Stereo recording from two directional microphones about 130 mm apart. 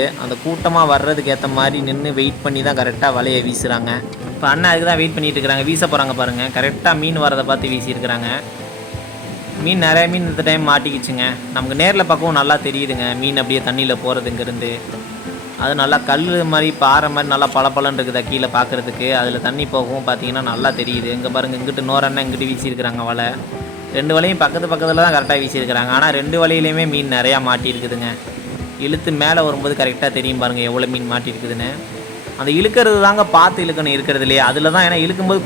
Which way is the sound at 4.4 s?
15° left (ahead or behind).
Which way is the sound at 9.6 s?
20° left (ahead or behind).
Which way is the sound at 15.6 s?
20° left (ahead or behind).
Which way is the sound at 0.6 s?
35° left (ahead or behind).